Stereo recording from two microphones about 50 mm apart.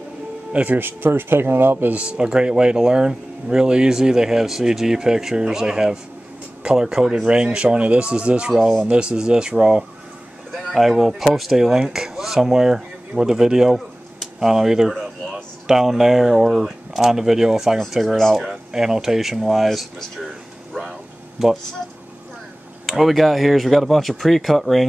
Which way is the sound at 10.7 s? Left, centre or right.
Centre.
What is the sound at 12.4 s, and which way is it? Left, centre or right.
Speech, centre.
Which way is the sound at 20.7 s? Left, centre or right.
Centre.